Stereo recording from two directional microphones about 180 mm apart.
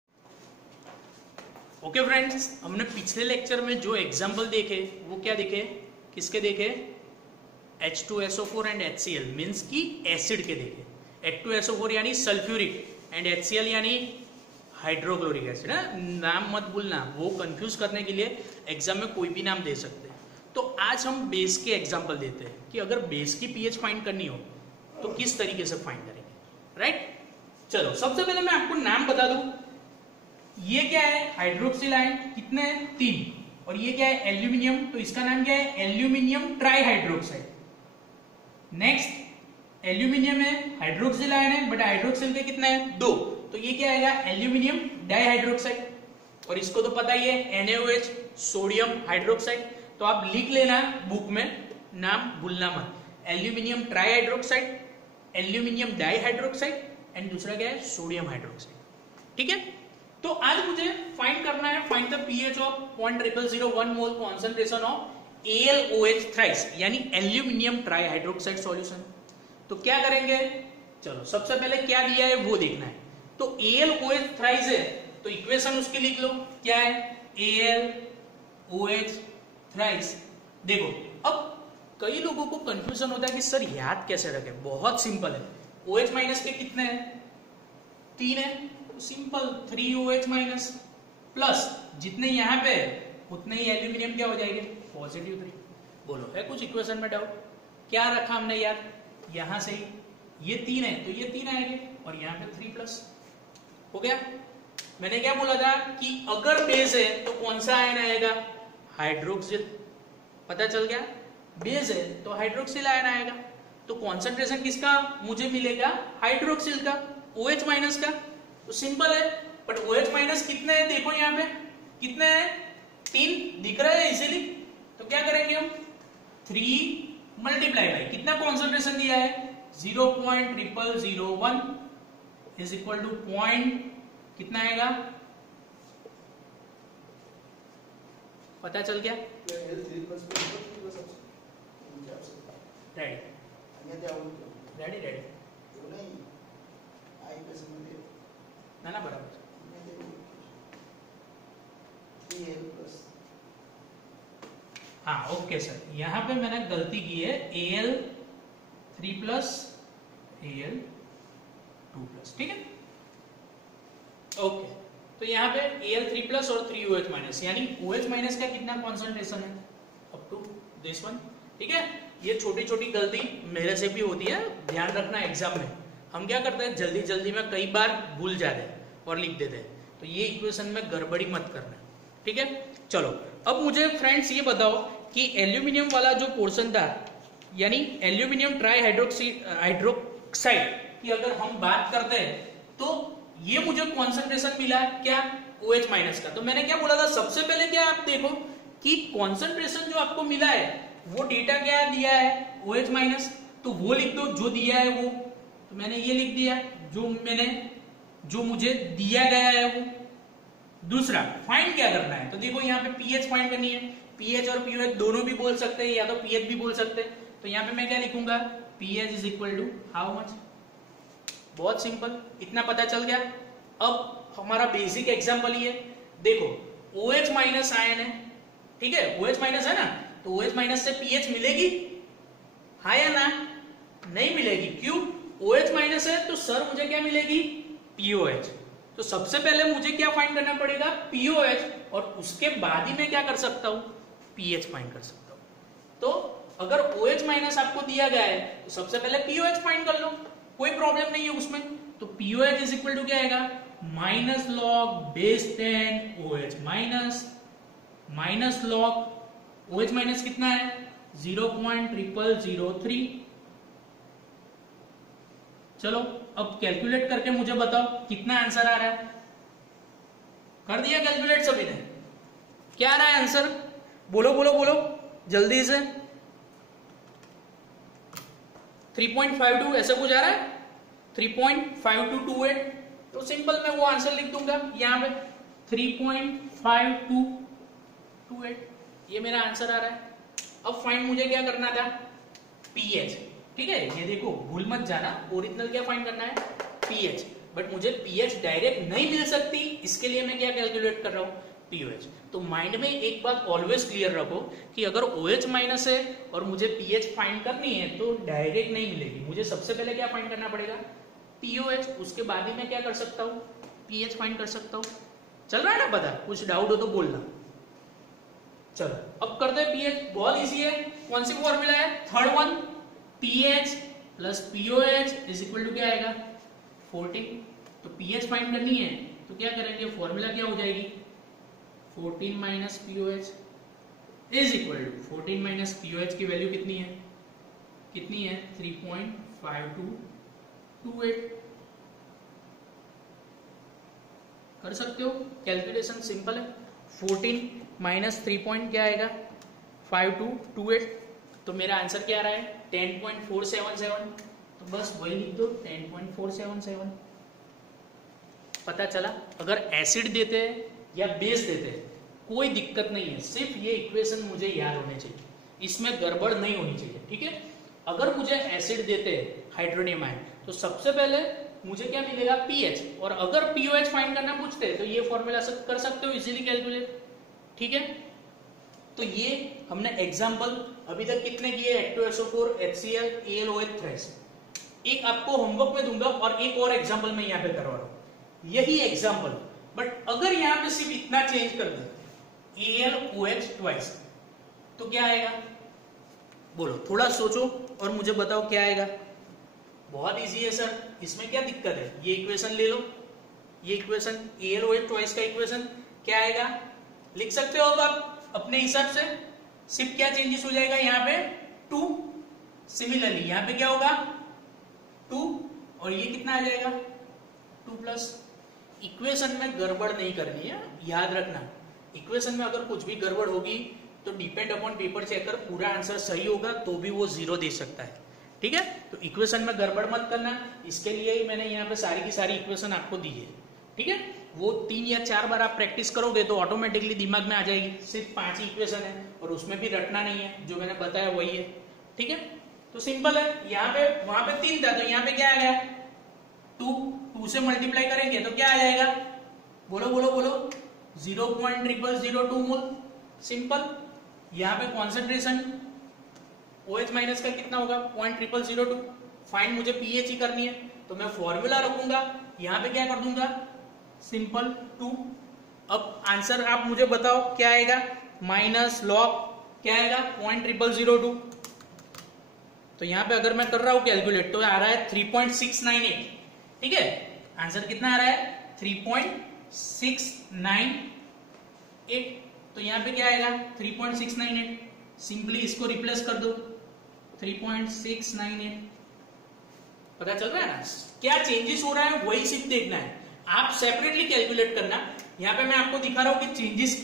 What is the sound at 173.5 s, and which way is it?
A man's voice, 5° left (ahead or behind).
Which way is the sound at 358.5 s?
15° left (ahead or behind).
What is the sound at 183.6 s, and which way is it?
A man's voice, 20° right (ahead or behind).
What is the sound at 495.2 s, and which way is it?
A man's voice, 20° left (ahead or behind).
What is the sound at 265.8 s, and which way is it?
A man's voice, 5° left (ahead or behind).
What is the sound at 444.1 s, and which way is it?
A woman's voice, 15° left (ahead or behind).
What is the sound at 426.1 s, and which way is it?
A man's voice, 15° left (ahead or behind).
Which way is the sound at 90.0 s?
15° left (ahead or behind).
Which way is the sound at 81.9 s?
25° left (ahead or behind).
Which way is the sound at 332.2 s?
20° left (ahead or behind).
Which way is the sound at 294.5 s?
15° left (ahead or behind).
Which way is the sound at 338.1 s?
20° left (ahead or behind).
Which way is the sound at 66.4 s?
Centre (ahead or behind).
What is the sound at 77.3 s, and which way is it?
Speech, 10° left (ahead or behind).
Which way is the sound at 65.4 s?
10° left (ahead or behind).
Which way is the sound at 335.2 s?
20° left (ahead or behind).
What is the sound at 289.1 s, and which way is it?
A man's voice, 25° left (ahead or behind).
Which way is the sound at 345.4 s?
20° left (ahead or behind).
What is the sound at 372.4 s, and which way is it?
A man's voice, 25° right (ahead or behind).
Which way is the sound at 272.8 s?
25° left (ahead or behind).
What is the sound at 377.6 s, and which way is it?
Speech, 35° right (ahead or behind).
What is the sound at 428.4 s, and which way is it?
A man's voice, 10° right (ahead or behind).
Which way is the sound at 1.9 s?
5° right (ahead or behind).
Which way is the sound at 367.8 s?
25° right (ahead or behind).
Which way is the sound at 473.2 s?
25° left (ahead or behind).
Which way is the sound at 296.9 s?
20° left (ahead or behind).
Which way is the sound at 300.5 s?
20° left (ahead or behind).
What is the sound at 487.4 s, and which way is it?
A man's voice, 20° left (ahead or behind).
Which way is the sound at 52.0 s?
Centre (ahead or behind).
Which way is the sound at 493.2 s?
30° left (ahead or behind).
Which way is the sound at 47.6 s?
Centre (ahead or behind).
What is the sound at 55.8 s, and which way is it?
A man's voice, 5° right (ahead or behind).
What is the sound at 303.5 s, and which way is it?
A man's voice, 5° left (ahead or behind).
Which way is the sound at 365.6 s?
30° right (ahead or behind).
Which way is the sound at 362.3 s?
25° right (ahead or behind).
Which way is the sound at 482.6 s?
20° left (ahead or behind).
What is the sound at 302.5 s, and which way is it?
Speech, 20° left (ahead or behind).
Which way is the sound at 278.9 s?
25° left (ahead or behind).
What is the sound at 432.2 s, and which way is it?
A woman's voice, 30° right (ahead or behind).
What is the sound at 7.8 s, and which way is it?
A man's voice, 5° right (ahead or behind).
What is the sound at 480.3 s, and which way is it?
Speech, 10° left (ahead or behind).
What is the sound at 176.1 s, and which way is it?
A man's voice, 5° left (ahead or behind).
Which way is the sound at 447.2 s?
15° left (ahead or behind).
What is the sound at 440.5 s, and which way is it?
A woman's voice, 25° right (ahead or behind).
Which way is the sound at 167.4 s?
20° left (ahead or behind).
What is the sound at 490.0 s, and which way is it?
A man's voice, 30° left (ahead or behind).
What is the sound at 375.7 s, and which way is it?
Speech, 35° right (ahead or behind).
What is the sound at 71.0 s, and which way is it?
Speech, 10° right (ahead or behind).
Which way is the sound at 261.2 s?
10° left (ahead or behind).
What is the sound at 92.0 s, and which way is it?
Speech, 15° left (ahead or behind).